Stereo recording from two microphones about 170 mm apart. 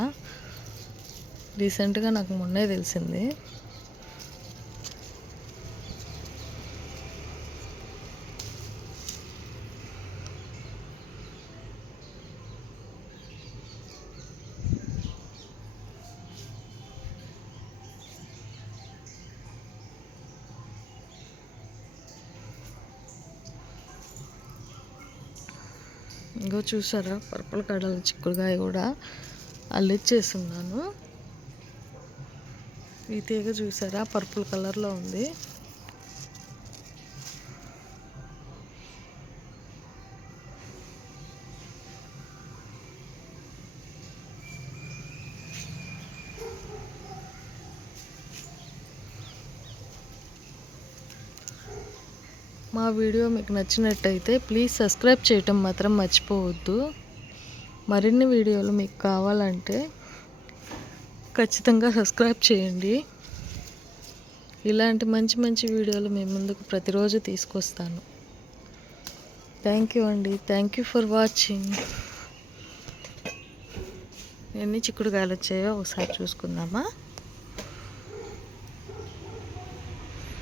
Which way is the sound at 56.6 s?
25° left (ahead or behind).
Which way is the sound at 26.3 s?
30° left (ahead or behind).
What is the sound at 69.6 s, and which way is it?
Speech, 15° left (ahead or behind).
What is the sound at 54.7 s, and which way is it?
Speech, 30° left (ahead or behind).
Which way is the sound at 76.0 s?
5° right (ahead or behind).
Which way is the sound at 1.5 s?
15° left (ahead or behind).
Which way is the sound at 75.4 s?
20° left (ahead or behind).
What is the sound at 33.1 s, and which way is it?
Speech, 10° left (ahead or behind).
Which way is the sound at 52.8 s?
20° left (ahead or behind).